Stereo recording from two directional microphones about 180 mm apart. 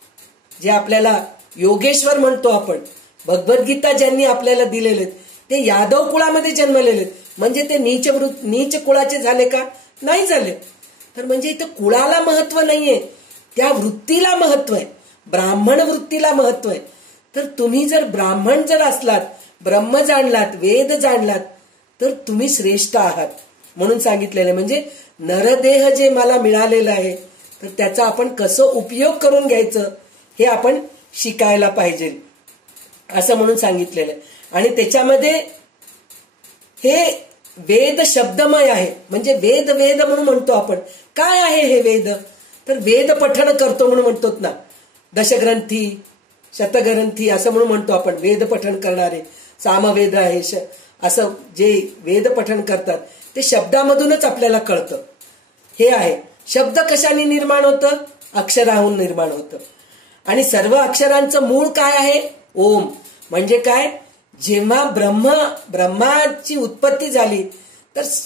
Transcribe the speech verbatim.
जे आपल्याला योगेश्वर म्हणतो आपण, भगवद्गीता ज्यांनी आपल्याला दिलेले ते यादव कुळामध्ये जन्मलेले, म्हणजे ते नीच नीच कुळाचे झाले का? नाही झाले. तर म्हणजे इथं कुळाला महत्व नाहीये, त्या वृत्तीला महत्व आहे, ब्राह्मण वृत्तीला महत्व आहे. तर तुम्ही जर ब्राह्मण जर असलात, ब्रह्म जाणलात, वेद जाणलात, तर तुम्ही श्रेष्ठ आहात म्हणून सांगितलेलं आहे. म्हणजे नरदेह जे मला मिळालेलं आहे तर त्याचा आपण कसं उपयोग करून घ्यायचं हे आपण शिकायला पाहिजे असं म्हणून सांगितलेलं आहे. आणि त्याच्यामध्ये हे वेद शब्दमय आहे, म्हणजे वेद वेद म्हणून म्हणतो आपण. काय आहे हे वेद? तर वेद पठण करतो म्हणून म्हणतो ना, दशग्रंथी शतग्रंथी असं म्हणून म्हणतो आपण. वेद पठण करणारे सामवेद आहे असं जे वेद पठण करतात ते शब्दामधूनच आपल्याला कळतं. हे आहे शब्द कशाने निर्माण होतं? अक्षराहून निर्माण होतं. आणि सर्व अक्षरांचं मूळ काय आहे? ओम. म्हणजे काय? जेव्हा ब्रह्म ब्रह्माची उत्पत्ती झाली तर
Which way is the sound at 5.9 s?
50° left (ahead or behind).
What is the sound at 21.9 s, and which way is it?
Speech, 50° left (ahead or behind).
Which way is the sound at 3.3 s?
55° left (ahead or behind).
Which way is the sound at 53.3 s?
50° left (ahead or behind).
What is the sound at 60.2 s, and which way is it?
Speech, 55° left (ahead or behind).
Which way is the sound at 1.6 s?
50° left (ahead or behind).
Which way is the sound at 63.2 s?
55° left (ahead or behind).